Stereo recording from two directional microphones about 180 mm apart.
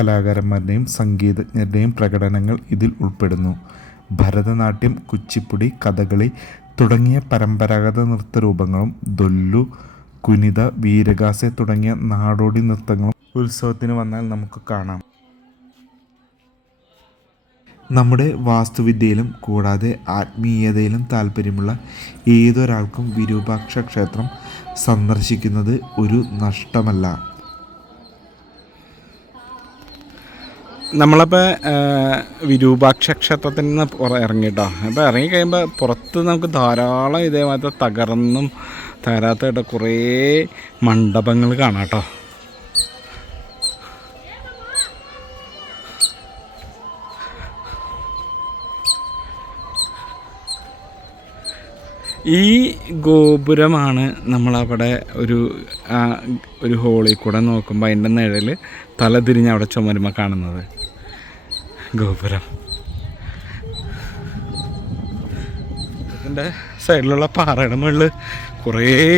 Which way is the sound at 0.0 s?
45° left (ahead or behind).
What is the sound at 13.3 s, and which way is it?
Speech, 20° left (ahead or behind).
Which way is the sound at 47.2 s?
15° right (ahead or behind).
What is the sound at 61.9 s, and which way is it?
Speech, 15° right (ahead or behind).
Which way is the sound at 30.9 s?
15° right (ahead or behind).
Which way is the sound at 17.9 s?
20° left (ahead or behind).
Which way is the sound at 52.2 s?
15° right (ahead or behind).